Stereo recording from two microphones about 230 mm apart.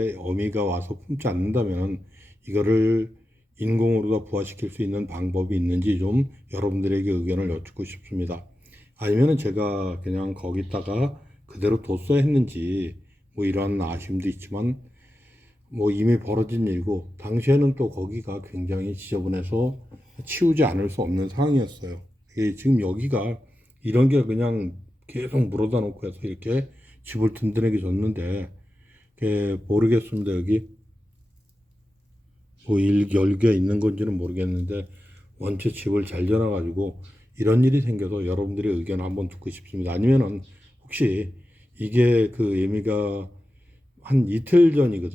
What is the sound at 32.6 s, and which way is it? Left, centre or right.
Speech, centre.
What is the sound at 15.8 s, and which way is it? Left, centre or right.
Speech, centre.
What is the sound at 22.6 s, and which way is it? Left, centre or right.
Speech, centre.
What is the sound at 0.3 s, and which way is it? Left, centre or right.
Speech, centre.